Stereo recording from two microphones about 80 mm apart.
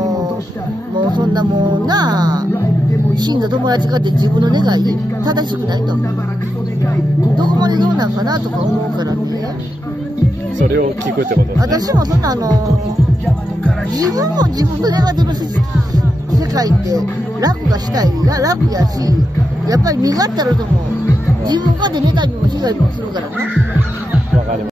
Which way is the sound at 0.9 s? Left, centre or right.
Right.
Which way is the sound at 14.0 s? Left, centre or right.
Right.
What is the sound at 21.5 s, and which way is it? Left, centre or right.
Speech, right.